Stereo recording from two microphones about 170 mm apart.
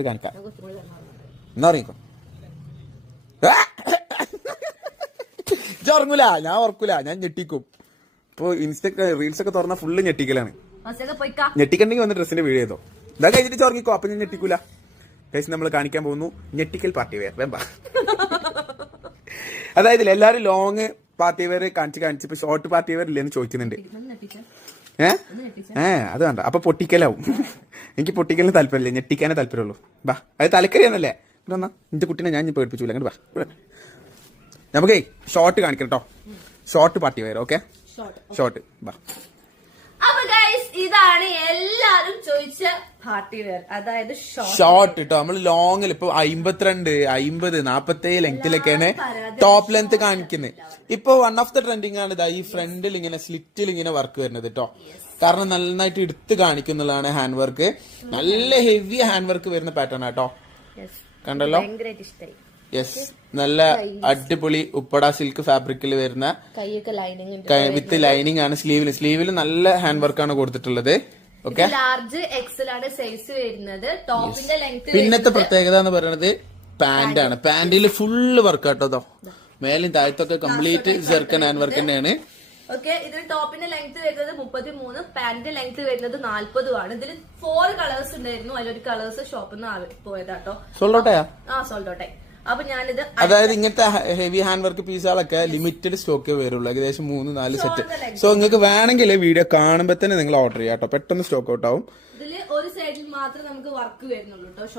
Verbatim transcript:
Ka. എന്നറിയിക്കോ ഉറങ്ങൂല, ഞാൻ ഓർക്കൂല, ഞാൻ ഞെട്ടിക്കും. ഇപ്പൊ ഇൻസ്റ്റ റീൽസ് ഒക്കെ തുറന്ന ഫുള്ള് ഞെട്ടിക്കലാണ്. ഞെട്ടിക്കണ്ടെങ്കിൽ വന്ന് ഡ്രസ്സിന്റെ വീഡിയോ ചെയ്തോ. ഇതാ കഴിഞ്ഞിട്ട് ഉറങ്ങിക്കോ, അപ്പൊ ഞാൻ ഞെട്ടിക്കൂല. ഗൈസ് നമ്മൾ കാണിക്കാൻ പോകുന്നു ഞെട്ടിക്കൽ പാർട്ടി വെയർ. വേണ്ട, അതായത് എല്ലാരും ലോങ് പാർട്ടി വെയർ കാണിച്ച് കാണിച്ച് ഇപ്പൊ ഷോർട്ട് പാർട്ടി വെയർ ഇല്ലെന്ന് ചോദിക്കുന്നുണ്ട്. ഏഹ് ഏഹ് അത് വേണ്ട, അപ്പൊ പൊട്ടിക്കലാവും. എനിക്ക് പൊട്ടിക്കലിന് താല്പര്യമില്ല, ഞെട്ടിക്കാനേ താല്പര്യമുള്ളൂ. ബാ, അത് തലക്കറിയാന്നല്ലേ. എന്നാ എന്റെ കുട്ടീനെ ഞാൻ പേടിപ്പിച്ചില്ല. അങ്ങോട്ട് ബാ, നമുക്കേ ഷോർട്ട് കാണിക്കണം കേട്ടോ. Short party wear. Okay, short. ബാ, അപ്പൊ ഗൈസ് ഇതാണ് എല്ലാരും ചോദിച്ച പാർട്ടി വെയർ, അതായത് ഷോർട്ട് കേട്ടോ. നമ്മൾ ലോങ്ങിൽ ഇപ്പൊ അമ്പത്തിരണ്ട് അമ്പത് നാപ്പത്തേഴ് ലെങ്ത്തിലൊക്കെയാണ് ടോപ്പ് ലെങ്ത് കാണിക്കുന്നത്. ഇപ്പൊ വൺ ഓഫ് ദ ട്രെൻഡിങ് ആണ് ഇതാ ഈ ഫ്രണ്ടിൽ ഇങ്ങനെ സ്ലിറ്റിൽ ഇങ്ങനെ വർക്ക് വരുന്നത് കേട്ടോ. കാരണം നന്നായിട്ട് എടുത്ത് കാണിക്കുന്നതാണ് ഹാൻഡ് വർക്ക്. നല്ല ഹെവി ഹാൻഡ് വർക്ക് വരുന്ന പാറ്റേൺ ആട്ടോ. കണ്ടല്ലോ, യെസ്, നല്ല അടിപൊളി ഉപ്പട സിൽക്ക് ഫാബ്രിക്കിൽ വരുന്ന വിത്ത് ലൈനിങ് ആണ്. സ്ലീവില് സ്ലീവില് നല്ല ഹാൻഡ് വർക്കാണ് കൊടുത്തിട്ടുള്ളത്. ഓക്കെ, ലാർജ് എക്സൽ ആണ് സൈസ് വരുന്നത്. ടോപ്പിന്റെ ലെങ്ത്. പിന്നത്തെ പ്രത്യേകത എന്ന് പറയുന്നത് പാന്റ് ആണ്. പാന്റിൽ ഫുള്ള് വർക്ക് ആട്ടോ. മേലും താഴത്തൊക്കെ കംപ്ലീറ്റ് സെർക്കൻ ഹാൻഡ് വർക്ക് തന്നെയാണ്. ഓക്കെ, ഇതിൽ ടോപ്പിന്റെ ലെങ്ത് വരുന്നത് മുപ്പത്തിമൂന്ന്, പാന്റിന്റെ ലെങ്ത് വരുന്നത് നാല്പതും ആണ്. ഇതിൽ ഫോർ കളേഴ്സ് ഉണ്ടായിരുന്നു, അതിലൊരു കളേഴ്സ് ഷോപ്പിൽ നിന്ന് പോയതാട്ടോ. സോൾഡോട്ടയാ? ആ, സോൾഡോട്ടെ. അപ്പൊ ഞാനിത് അതായത് ഇങ്ങനത്തെ ഹെവി ഹാൻഡ് വർക്ക് പീസുകളൊക്കെ ലിമിറ്റഡ് സ്റ്റോക്കേ വരുള്ളൂ, ഏകദേശം മൂന്ന് നാല് സെറ്റ്. സോ നിങ്ങൾക്ക് വേണമെങ്കിൽ വീഡിയോ കാണുമ്പോ തന്നെ നിങ്ങൾ ഓർഡർ ചെയ്യാം കേട്ടോ, പെട്ടെന്ന് സ്റ്റോക്ക് ഔട്ട് ആവും. ഇതില് ഒരു സൈഡിൽ മാത്രമേ നമുക്ക് വർക്ക് വരുന്നുള്ളൂ കേട്ടോ.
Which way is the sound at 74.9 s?
25° left (ahead or behind).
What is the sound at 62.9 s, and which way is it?
Speech, 10° left (ahead or behind).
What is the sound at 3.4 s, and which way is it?
Cough, 20° left (ahead or behind).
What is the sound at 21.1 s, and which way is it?
Speech, 15° left (ahead or behind).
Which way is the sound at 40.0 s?
10° left (ahead or behind).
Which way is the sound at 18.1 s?
20° left (ahead or behind).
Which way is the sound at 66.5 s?
25° left (ahead or behind).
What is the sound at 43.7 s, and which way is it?
Speech, 10° left (ahead or behind).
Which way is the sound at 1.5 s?
20° left (ahead or behind).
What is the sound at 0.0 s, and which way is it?
Speech, 30° left (ahead or behind).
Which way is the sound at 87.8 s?
10° left (ahead or behind).